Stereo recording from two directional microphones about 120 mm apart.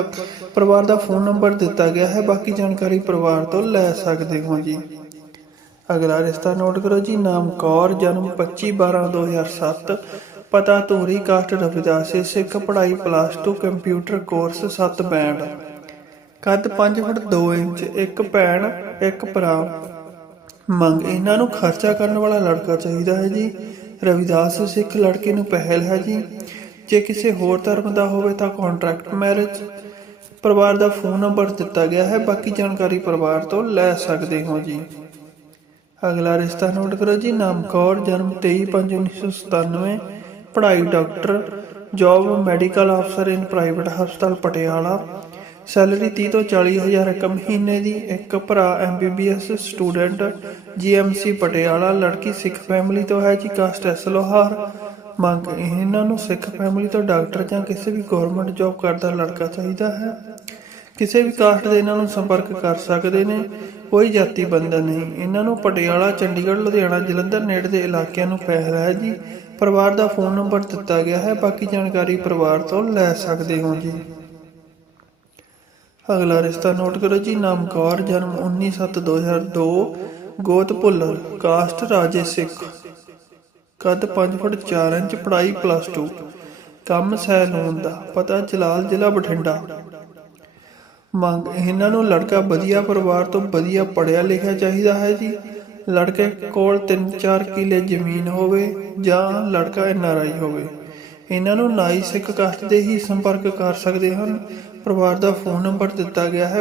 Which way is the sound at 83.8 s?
25° right (ahead or behind).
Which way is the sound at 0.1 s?
35° right (ahead or behind).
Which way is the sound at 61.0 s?
25° right (ahead or behind).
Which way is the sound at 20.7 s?
25° right (ahead or behind).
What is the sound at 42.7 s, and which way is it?
A woman's voice, 20° right (ahead or behind).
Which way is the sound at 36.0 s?
25° right (ahead or behind).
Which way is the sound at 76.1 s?
25° right (ahead or behind).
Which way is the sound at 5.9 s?
25° right (ahead or behind).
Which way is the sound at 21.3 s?
25° right (ahead or behind).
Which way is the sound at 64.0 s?
30° right (ahead or behind).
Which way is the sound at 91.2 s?
30° right (ahead or behind).